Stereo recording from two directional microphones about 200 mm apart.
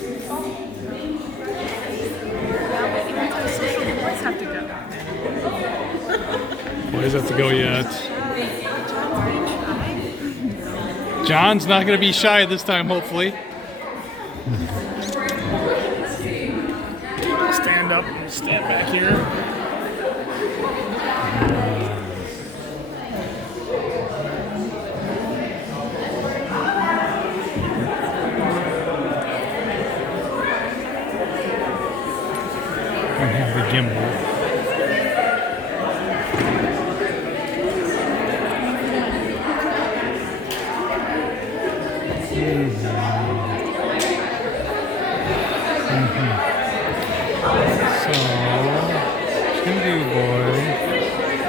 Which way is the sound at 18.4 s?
25° right (ahead or behind).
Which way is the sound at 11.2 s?
Centre (ahead or behind).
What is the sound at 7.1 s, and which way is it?
Speech, centre (ahead or behind).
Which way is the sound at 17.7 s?
20° right (ahead or behind).